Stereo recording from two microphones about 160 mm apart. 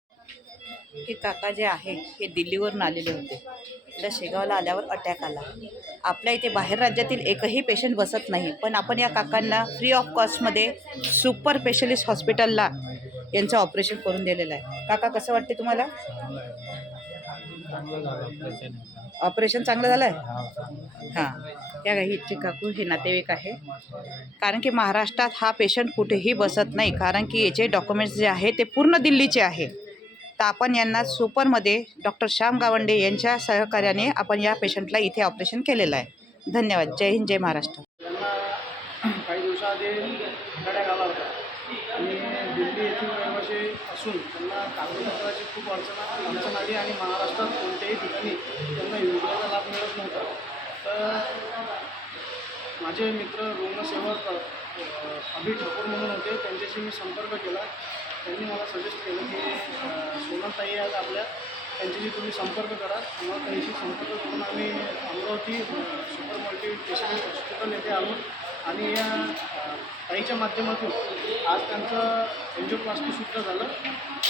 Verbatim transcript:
हे काका जे आहे हे दिल्लीवरून आलेले होते. इकडं शेगावला आल्यावर अटॅक आला. आपल्या इथे बाहेर राज्यातील एकही पेशंट बसत नाही, पण आपण या काकांना फ्री ऑफ कॉस्टमध्ये सुपर स्पेशलिस्ट हॉस्पिटलला यांचं ऑपरेशन करून दिलेलं आहे. काका कसं वाटते तुम्हाला? ऑपरेशन चांगलं झालं आहे? हां, या इथचे काकू हे नातेवाईक आहे. कारण की महाराष्ट्रात हा पेशंट कुठेही बसत नाही, कारण की याचे डॉक्युमेंट्स जे आहे ते पूर्ण दिल्लीचे आहे. तर आपण यांना सुपरमध्ये डॉक्टर श्याम गावंडे यांच्या सहकार्याने आपण या पेशंटला इथे ऑपरेशन केलेलं आहे. धन्यवाद. जय हिंद, जय महाराष्ट्र. काही दिवसाआधी अटॅक आला होता आणि दिल्ली येथील रहिवासी असून त्यांना कागदपत्राची खूप अडचण अडचण आली आणि महाराष्ट्रात कोणत्याही ठिकाणी त्यांना योजनेचा लाभ मिळत नव्हता. तर माझे मित्र रुग्णसेवक अभि ठाकूर म्हणून होते, त्यांच्याशी मी संपर्क केला. त्यांनी मला सजेस्ट केलं की सोनलताई आज आपल्या, त्यांच्याशी तुम्ही संपर्क करा. मग त्यांची संपर्क करून आम्ही Amravati super multi specialist hospital येथे आलो आणि या ताईच्या माध्यमातून आज त्यांचं एन्जिओप्लास्टीसुद्धा झालं.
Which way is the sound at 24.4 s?
5° left (ahead or behind).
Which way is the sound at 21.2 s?
5° right (ahead or behind).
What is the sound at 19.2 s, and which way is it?
Speech, 20° right (ahead or behind).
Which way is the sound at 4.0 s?
5° right (ahead or behind).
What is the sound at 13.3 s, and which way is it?
Speech, 20° right (ahead or behind).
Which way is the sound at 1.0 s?
10° right (ahead or behind).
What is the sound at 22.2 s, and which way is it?
Speech, 25° right (ahead or behind).